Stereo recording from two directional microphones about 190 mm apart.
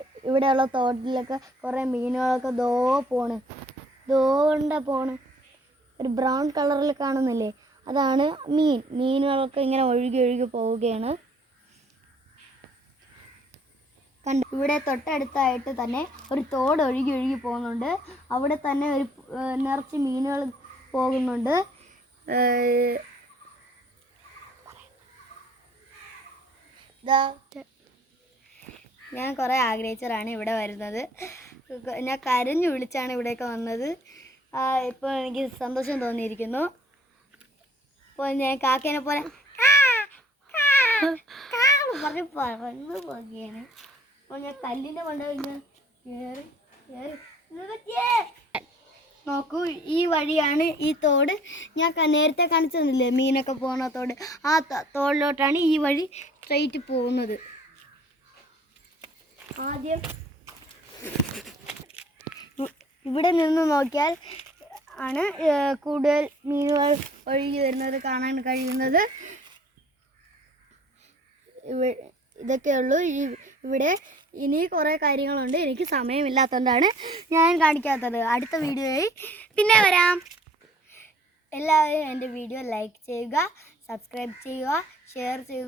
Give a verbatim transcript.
ഇവിടെയുള്ള തോട്ടിലൊക്കെ കുറേ മീനുകളൊക്കെ ദോ പോണ് ദോ കൊണ്ടാ പോണ്. ഒരു ബ്രൗൺ കളറിൽ കാണുന്നില്ലേ, അതാണ് മീൻ. മീനുകളൊക്കെ ഇങ്ങനെ ഒഴുകി ഒഴുകി പോവുകയാണ്. കണ്ട് ഇവിടെ തൊട്ടടുത്തായിട്ട് തന്നെ ഒരു തോട് ഒഴുകി ഒഴുകി പോകുന്നുണ്ട്. അവിടെ തന്നെ ഒരു നിറച്ച് മീനുകൾ പോകുന്നുണ്ട്. ഞാൻ കുറേ ആഗ്രഹിച്ചതാണ് ഇവിടെ വരുന്നത്. ഞാൻ കരഞ്ഞു വിളിച്ചാണ് ഇവിടേക്ക് വന്നത്. ഇപ്പോൾ എനിക്ക് സന്തോഷം തോന്നിയിരിക്കുന്നു. അപ്പോൾ ഞാൻ കാക്കേനെ പോലെ പറഞ്ഞ് പറന്ന് പോകുകയാണ്. അപ്പോൾ ഞാൻ കല്ലിൻ്റെ കൊണ്ട് കയറി കയറി നോക്കൂ, ഈ വഴിയാണ് ഈ തോട്. ഞാൻ നേരത്തെ കാണിച്ചതന്നില്ലേ മീനൊക്കെ പോകുന്ന തോട്, ആ തോടിലോട്ടാണ് ഈ വഴി സ്ട്രെയിറ്റ് പോകുന്നത്. ആദ്യം ഇവിടെ നിന്ന് നോക്കിയാൽ ആണ് കൂടുതൽ മീനുകൾ ഒഴുകി വരുന്നത് കാണാൻ കഴിയുന്നത്. ഇതൊക്കെയുള്ളൂ ഇവിടെ. ഇനി കുറേ കാര്യങ്ങളുണ്ട്, എനിക്ക് സമയമില്ലാത്തതുകൊണ്ടാണ് ഞാൻ കാണിക്കാത്തത്. അടുത്ത വീഡിയോയിൽ പിന്നെ വരാം. എല്ലാവരും എൻ്റെ വീഡിയോ ലൈക്ക് ചെയ്യുക, സബ്സ്ക്രൈബ് ചെയ്യുക, ഷെയർ ചെയ്യുക.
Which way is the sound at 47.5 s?
10° left (ahead or behind).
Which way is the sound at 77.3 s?
10° right (ahead or behind).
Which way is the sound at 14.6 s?
5° left (ahead or behind).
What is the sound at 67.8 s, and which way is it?
Speech, 55° right (ahead or behind).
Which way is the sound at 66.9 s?
30° right (ahead or behind).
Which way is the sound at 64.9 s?
5° left (ahead or behind).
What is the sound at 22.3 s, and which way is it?
Speech, 55° right (ahead or behind).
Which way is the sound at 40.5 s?
10° left (ahead or behind).